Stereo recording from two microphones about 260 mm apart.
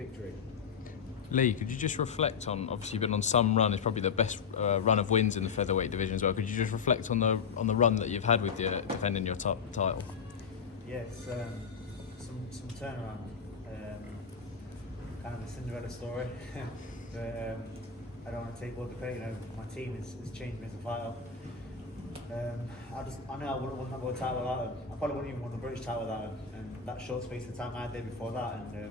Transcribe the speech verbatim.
victory. Lee, could you just reflect on, obviously you've been on some run, it's probably the best uh, run of wins in the featherweight division as well. Could you just reflect on the on the run that you've had with your defending your top title? Yes, um, some some turnaround, um, kind of a Cinderella story. but um, I don't want to take all the credit. You know, my team has, has changed me as a fighter. Um, I just I know I wouldn't want to go a title without him. I probably wouldn't even want the British title without him. And that short space of time I had there before that, and um,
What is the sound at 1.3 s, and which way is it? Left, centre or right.
Speech, left.